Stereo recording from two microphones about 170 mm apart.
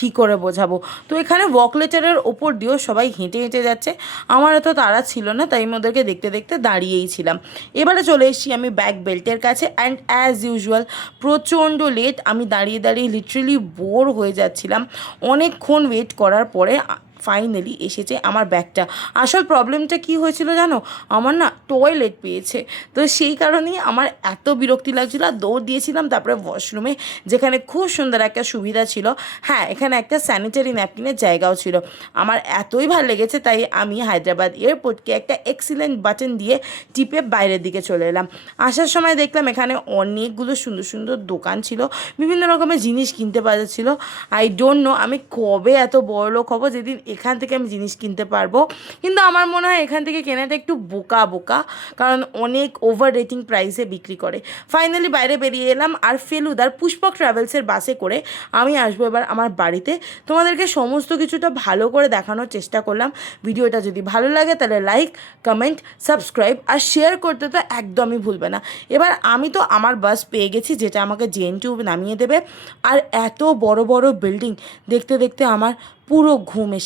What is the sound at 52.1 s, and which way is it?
Speech, 5° right (ahead or behind).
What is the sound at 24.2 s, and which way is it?
Speech, 25° right (ahead or behind).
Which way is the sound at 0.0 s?
15° right (ahead or behind).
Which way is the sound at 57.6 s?
20° right (ahead or behind).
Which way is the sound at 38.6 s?
15° right (ahead or behind).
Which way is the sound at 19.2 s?
20° right (ahead or behind).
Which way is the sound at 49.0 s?
5° right (ahead or behind).